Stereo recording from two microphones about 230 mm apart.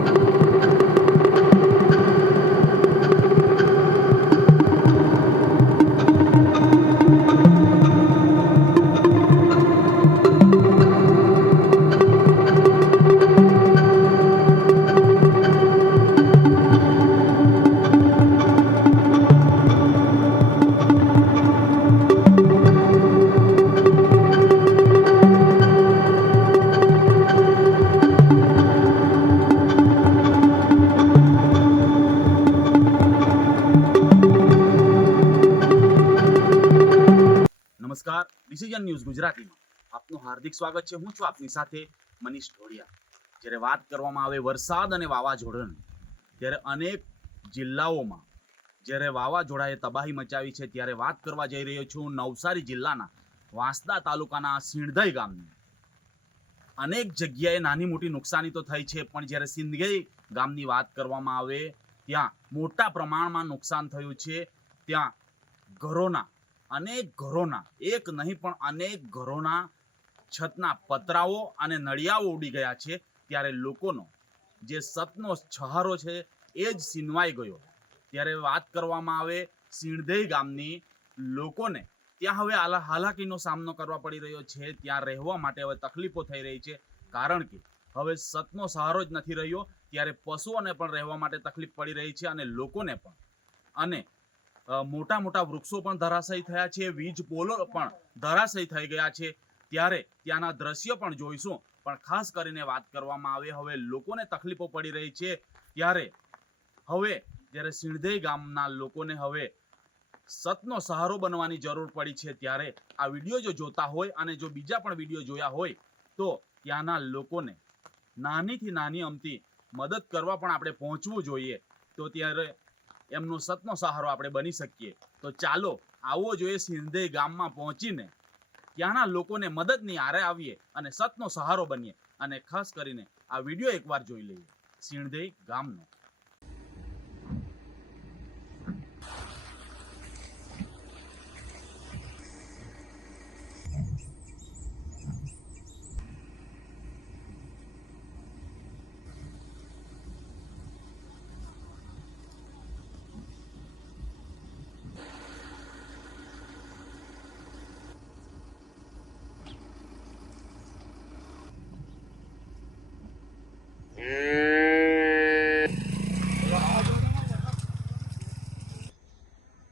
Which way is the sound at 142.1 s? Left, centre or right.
Centre.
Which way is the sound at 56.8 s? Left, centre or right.
Centre.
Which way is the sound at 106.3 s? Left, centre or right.
Centre.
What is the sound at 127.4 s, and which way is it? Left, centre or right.
A man's voice, centre.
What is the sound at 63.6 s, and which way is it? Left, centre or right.
Speech, centre.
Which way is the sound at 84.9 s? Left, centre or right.
Centre.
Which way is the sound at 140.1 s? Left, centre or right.
Right.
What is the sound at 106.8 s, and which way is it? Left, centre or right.
Speech, centre.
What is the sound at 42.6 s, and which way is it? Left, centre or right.
Speech, centre.